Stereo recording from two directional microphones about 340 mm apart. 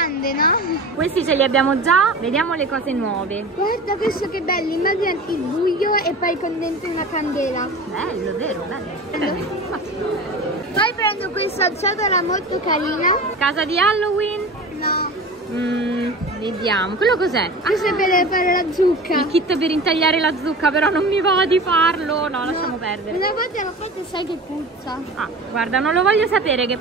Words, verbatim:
grande, no? Questi ce li abbiamo già, vediamo le cose nuove. Guarda questo che bello, immagina il buio e poi con dentro una candela. Bello, vero, bello. Poi prendo questa ciotola molto carina. Casa di Halloween? No. Mm, vediamo, quello cos'è? Questo ah, è per fare la zucca. Il kit per intagliare la zucca, però non mi va di farlo. No, no, lasciamo perdere. Una volta l'ho fatto e sai che puzza. Ah, guarda, non lo voglio sapere che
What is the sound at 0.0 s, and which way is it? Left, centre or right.
Children playing, left.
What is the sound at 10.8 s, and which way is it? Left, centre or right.
A woman's voice, centre.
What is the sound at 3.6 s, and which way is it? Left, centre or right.
A woman's voice, left.